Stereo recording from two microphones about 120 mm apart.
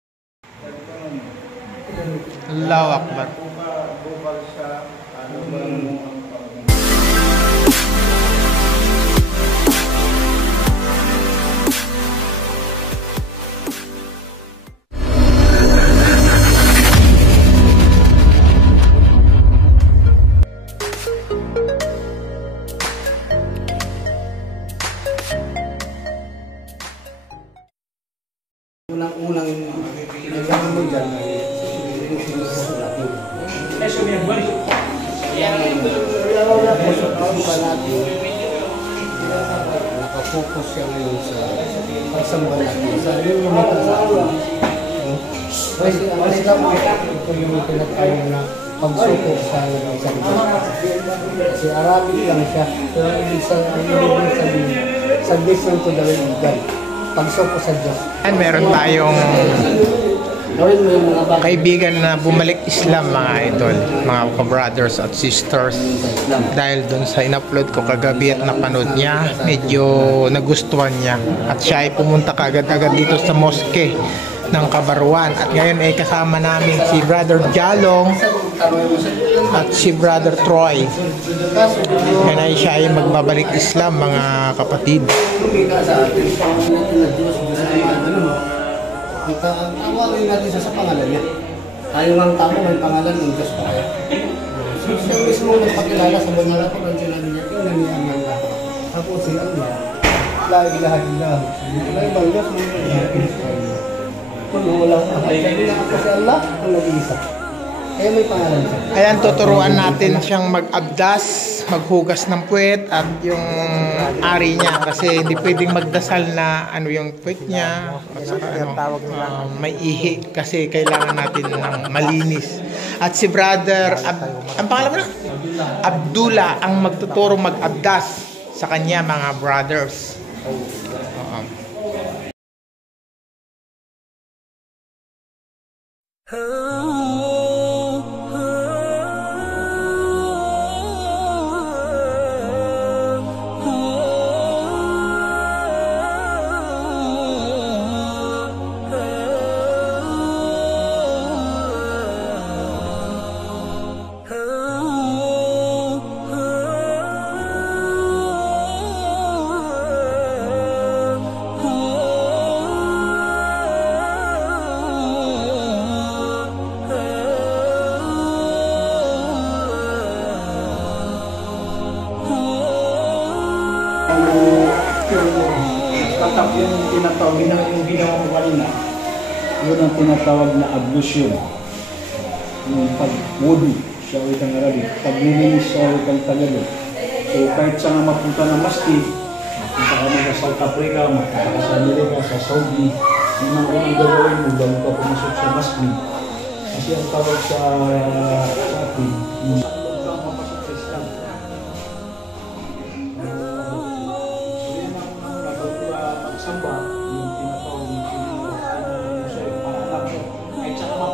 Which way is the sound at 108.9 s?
Centre (ahead or behind).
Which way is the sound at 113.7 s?
15° left (ahead or behind).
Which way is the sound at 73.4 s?
15° right (ahead or behind).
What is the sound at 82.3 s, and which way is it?
A man's voice, 25° right (ahead or behind).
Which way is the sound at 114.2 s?
Centre (ahead or behind).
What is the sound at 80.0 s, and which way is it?
A man's voice, 30° right (ahead or behind).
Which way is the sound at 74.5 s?
30° right (ahead or behind).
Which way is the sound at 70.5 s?
5° left (ahead or behind).